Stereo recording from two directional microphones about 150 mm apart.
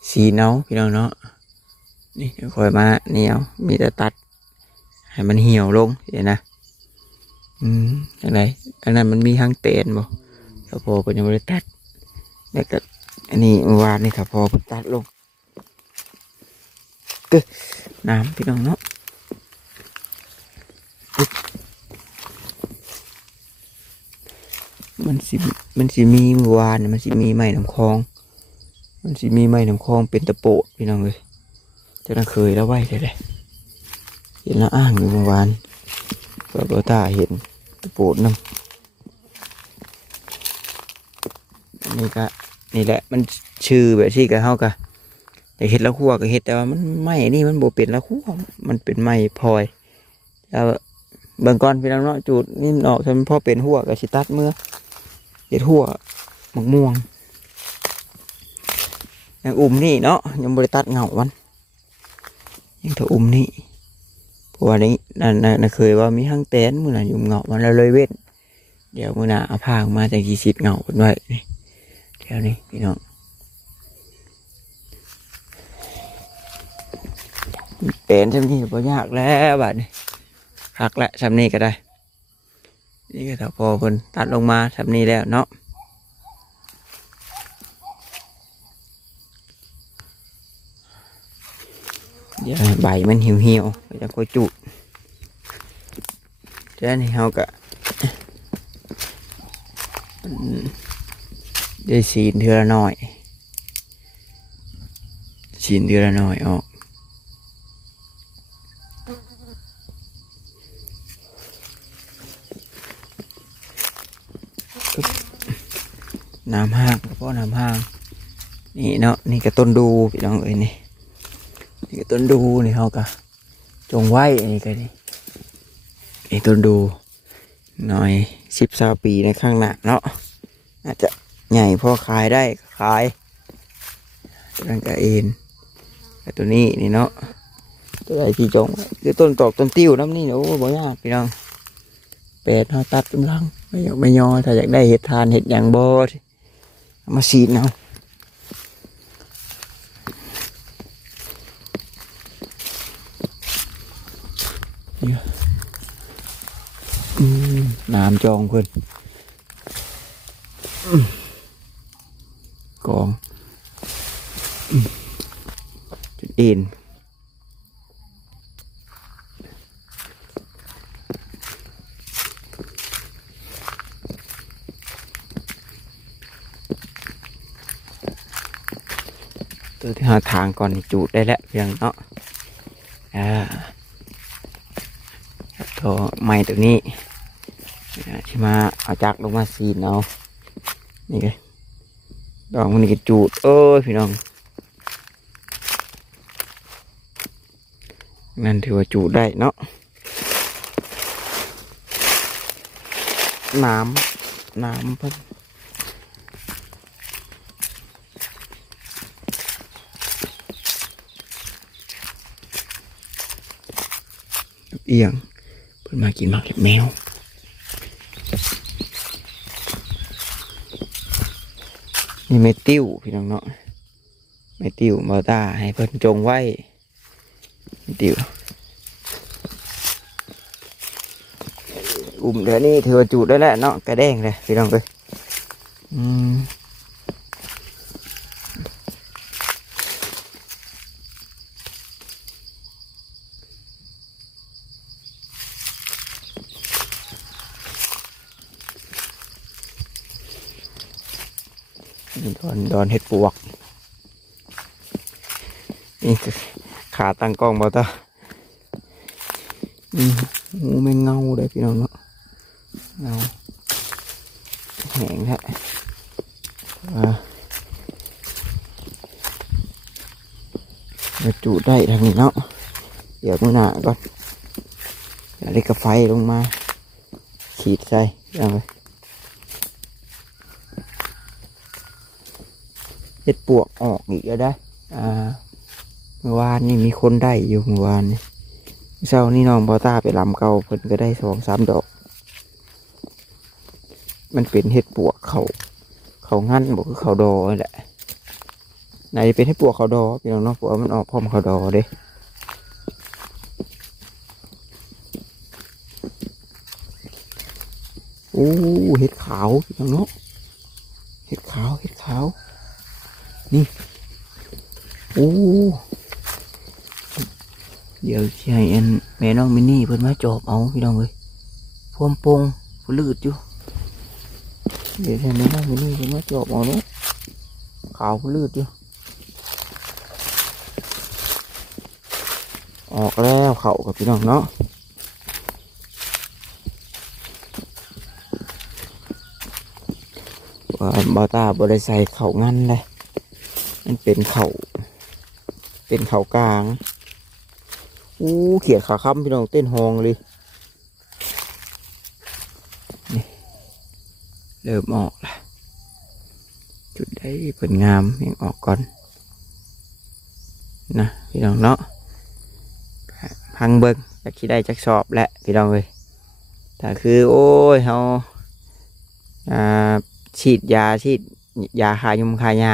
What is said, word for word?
สีเนาพี่น้องเนาะนี่เดี๋ยวคอยมาเหนียวมีแต่ตัดให้มันเหี่ยวลงเห็นนะอืมอย่างไรอันนั้นมันมีหางเตนบ่ถ้าพอก็ยังไม่ได้ตัดแล้วก็อันนี้เมื่อวานนี่ถ้าพอก็ตัดลงตึ๊ดน้ำพี่น้องเนาะมันสิมันสิมีเมื่อวานมันสิมีไม้น้ำคลองมันสิมีไม้น้ำคลองเป็นตะโปะพี่น้องเลยจะน่าเคยแล้วไว้เลยเลยเห็นแล้วอ้างอยู่เมื่อวานก็บ่ตาเห็นตะโปะนั่นนี่ก็นี่แหละมันชื่อแบบที่กับเขากะแต่เห็ดละคั่วกับเห็ดแต่ว่ามันไม่นี่มันโบเป็นละคั่วมันเป็นไม้พลอยแล้วเบิ่งก่อนพี่น้องเนาะจูดนี่ออกทำพ่อเป็นหัวกับชิตัดเมื่อเห็ดหัวหมกม่วงยังอุ่มนี่เนาะยังบริตัดเงาวันยังถ้าอุ่มนี่เพราะว่านี้นั่นนั่นเคยว่ามีห้างเต็นท์มือน่ะอยู่เงาวันแล้วเลยเว้นเดี๋ยวมือน่ะเอาผ้ามาจากกี่สิบเงากันไว้เดี๋ยวนี้พี่น้องเต็นท์ทำนี่ก็ยากแล้วบัดนี้หักและทำนี่ก็ได้นี่ก็ถ้าพอคนตัดลงมาทำนี่แล้วเนาะเดี๋ยวใบมันเหี่ยวเหี่ยวจะค่อยจุดเดี๋ยวนี้เขาก็ได้สีนเทือละหน่อยสีนเทือละหน่อยออกน้ำห้างเพราะน้ำห้างนี่เนาะนี่ก็ต้นดูพี่น้องเอ้ยนี่นี่ก็ต้นดูนี่เขาก็จงไว้นี่ก็นี่นี่ต้นดูหน่อยสิบสามปีในข้างหน้าเนาะอาจจะใหญ่พอขายได้ขายตัวนั้นก็เอ็นแต่ตัวนี้นี่เนาะตัวใดที่จงคือต้นตอกต้นติ้วน้ำนี่โอ้บ่ยากพี่น้องเป็ดเขาตัดกำลังไม่อยากไม่ยอถ้าอยากได้เห็ดทานเห็ดอย่างบ่มาสีเนาะน้ำจองเพื่อนกองจุดเอ็นตัวที่หาทางก่อนจูดได้แล้วเพียงเนาะอ่าตัวไม้ตัวนี้ที่มาเอาจักลงมาซีนเอานี่ไงดอกมันนี่ก็จูดเอ้ยพี่น้อง นั่นถือว่าจูดได้เนาะน้ำน้ำเพิ่นเอียงเพิ่นมากินหมากเล็บแมวนี่ไม่ติ้วพี่น้องเนาะไม่ติ้วมาตาให้เพิ่นจงไว้ไม่ติ้วอุ้มเดี๋ยวนี้ถือว่าจูดได้แล้วเนาะกระแดงเลยพี่น้องเลยอืมดอนดอนเห็ดปวกนี่ขาตั้งกล้องบ่ตาอืมงูไม่เงาเลยพี่น้องเนาะเงาแห้งฮะมาจูดได้ทางนี้เนาะเดี๋ยวมือหน้าก่อนอะไรกับไฟลงมาขีดใส่ยังไงเห็ดปวกออกอีกแล้วได้อ่าเมื่อวานนี่มีคนได้อยู่เมื่อวานนี่เช้านี่น้องบอต้าไปลำเกาเพิ่นก็ได้สองสามดอกมันเป็นเห็ดปวกเขาเขางั้นบอกคือเขาดอนี่แหละไหนเป็นเห็ดปวกเขาดอพี่น้องเนาะปวกมันออกพร้อมเขาดอเด้โอ้เห็ดขาวพี่น้องเนาะเห็ดขาวเห็ดขาวนี่โอ้เดี๋ยวใช่อันแม่น้องมินนี่เพิ่นมาจอบเอาพี่น้องเลยพวมปงพลืดอยู่เดี๋ยวใช่แม่น้องมินนี่เพิ่นมาจอบเอาเนาะขาวพลืดอยู่ออกแล้วเข่ากับพี่น้องเนาะว่าบาตาบริใส่เข่างั้นเลยมันเป็นเข่าเป็นเข่ากลางอู้เขียดขาค้ำพี่น้องเต้นฮองเลยนี่เริ่มออกละจุดได้ผลงามยังออกก่อนนะพี่น้องเนาะพังเบิ้งจากที่ได้จักสอบและพี่น้องเลยแต่คือโอ้ยเขาอ่าฉีดยาฉีดยาคายุมคายา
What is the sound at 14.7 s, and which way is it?
Speech, 25° left (ahead or behind).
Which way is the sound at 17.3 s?
20° left (ahead or behind).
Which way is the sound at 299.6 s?
30° right (ahead or behind).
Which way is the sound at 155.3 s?
15° right (ahead or behind).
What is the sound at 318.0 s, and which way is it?
Speech, 5° right (ahead or behind).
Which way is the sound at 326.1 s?
30° right (ahead or behind).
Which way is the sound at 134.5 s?
15° left (ahead or behind).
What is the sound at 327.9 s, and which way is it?
Speech, 15° right (ahead or behind).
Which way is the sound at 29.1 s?
5° right (ahead or behind).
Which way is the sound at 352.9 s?
30° right (ahead or behind).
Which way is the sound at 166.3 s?
55° right (ahead or behind).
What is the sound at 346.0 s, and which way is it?
Speech, 35° right (ahead or behind).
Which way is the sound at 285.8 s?
Centre (ahead or behind).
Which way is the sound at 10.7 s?
25° left (ahead or behind).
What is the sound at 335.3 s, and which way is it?
Walk, 10° right (ahead or behind).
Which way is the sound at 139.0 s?
20° left (ahead or behind).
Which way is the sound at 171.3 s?
Centre (ahead or behind).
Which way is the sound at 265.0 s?
15° right (ahead or behind).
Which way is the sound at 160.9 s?
30° right (ahead or behind).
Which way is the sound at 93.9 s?
20° left (ahead or behind).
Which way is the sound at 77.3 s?
15° right (ahead or behind).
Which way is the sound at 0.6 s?
5° left (ahead or behind).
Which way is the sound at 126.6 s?
40° left (ahead or behind).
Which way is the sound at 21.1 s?
20° right (ahead or behind).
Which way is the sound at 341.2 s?
20° right (ahead or behind).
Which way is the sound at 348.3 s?
20° right (ahead or behind).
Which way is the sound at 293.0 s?
45° right (ahead or behind).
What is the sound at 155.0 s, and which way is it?
Speech, 35° right (ahead or behind).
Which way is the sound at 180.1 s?
Centre (ahead or behind).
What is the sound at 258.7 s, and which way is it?
Walk, 30° right (ahead or behind).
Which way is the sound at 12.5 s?
20° left (ahead or behind).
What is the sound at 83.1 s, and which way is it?
Speech, 10° left (ahead or behind).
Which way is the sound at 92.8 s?
30° left (ahead or behind).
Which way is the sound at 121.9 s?
5° left (ahead or behind).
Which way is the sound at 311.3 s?
25° right (ahead or behind).